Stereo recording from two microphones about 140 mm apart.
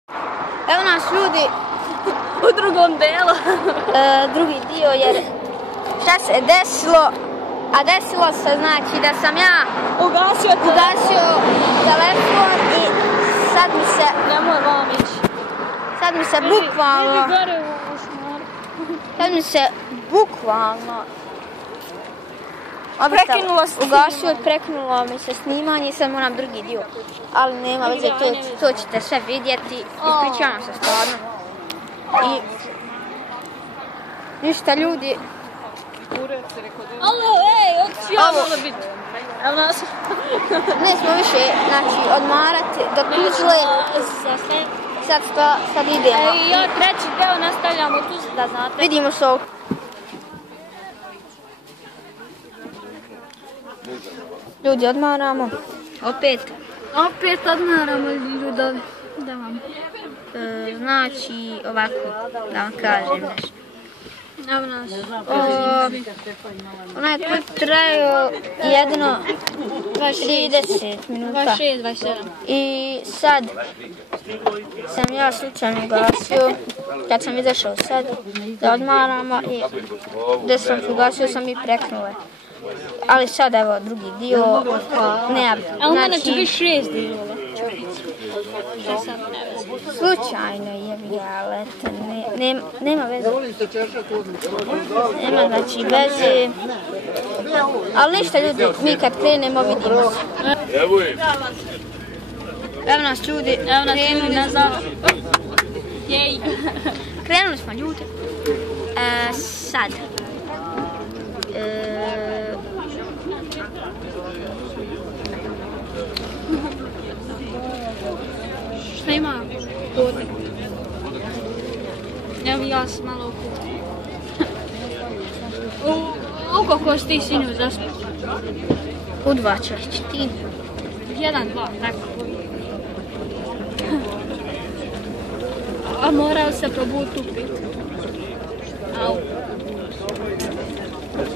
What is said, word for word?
Evo nas ljudi u drugom delu. e, drugi dio jer šta se desilo? A desilo se znači da sam ja ugasio, ugasio telefon i sad mi se... Nemoj vam ići. Sad mi se bukvalno... Sad mi se bukvalno... Prekinulo se ugasio i prekinulo mi se snimanje i sad moram drugi dio. Ali nema veze, to, to ćete sve vidjeti. Ispričavam se stvarno. I... Ništa ljudi. Alo, ej, otići ja mogla biti. Evo nas. Nećemo više, znači, odmarati do Tuzle. Sad, sad idemo. I ja treći deo nastavljamo u Tuzli, da znate. Vidimo se ovdje. Ljudi, odmaramo. Opet. Opet odmaramo, ljudovi. Da vam. E, znači, ovako, da vam kažem nešto. Evo nas. Onaj klip trajao jedno trideset minuta. dvadeset šest, dvadeset sedam. I sad sam ja slučajno ugasio, kad sam izašao sad, da odmaramo i gdje sam ugasio sam i preknule. Ali sad evo drugi dio, ne, ali mene će biti šest dijelova. Slučajno je vijalete, ne, nema veze. Nema znači veze. Ali ništa ljudi, mi kad krenemo vidimo se. Evo nas ljudi, evo nas ljudi nazad. Krenuli smo ljudi. E, sad. E, Šta ima? Podne. Evo ja sam malo okutim. U koliko si ti sinu zaspio? U dva čašće ti. Jedan, dva, tako. A morao se probuditi u pet. Au.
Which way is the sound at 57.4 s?
10° right (ahead or behind).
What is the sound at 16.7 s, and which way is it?
Speech, 15° right (ahead or behind).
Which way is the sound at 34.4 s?
15° right (ahead or behind).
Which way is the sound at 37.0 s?
50° right (ahead or behind).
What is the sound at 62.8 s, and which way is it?
Speech, 10° right (ahead or behind).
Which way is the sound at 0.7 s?
5° right (ahead or behind).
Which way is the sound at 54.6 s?
5° right (ahead or behind).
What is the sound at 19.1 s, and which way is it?
Speech, centre (ahead or behind).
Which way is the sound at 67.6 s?
5° right (ahead or behind).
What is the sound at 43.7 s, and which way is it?
Speech, 55° right (ahead or behind).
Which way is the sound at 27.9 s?
50° right (ahead or behind).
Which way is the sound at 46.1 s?
30° right (ahead or behind).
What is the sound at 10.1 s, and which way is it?
Speech, 25° right (ahead or behind).